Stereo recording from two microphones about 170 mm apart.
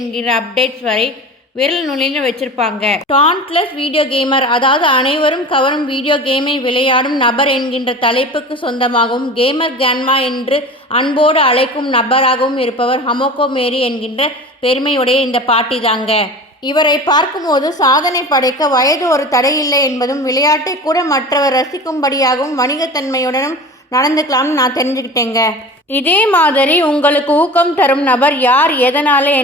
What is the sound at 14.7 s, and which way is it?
A woman's voice, 30° left (ahead or behind).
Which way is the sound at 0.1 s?
5° left (ahead or behind).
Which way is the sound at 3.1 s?
30° left (ahead or behind).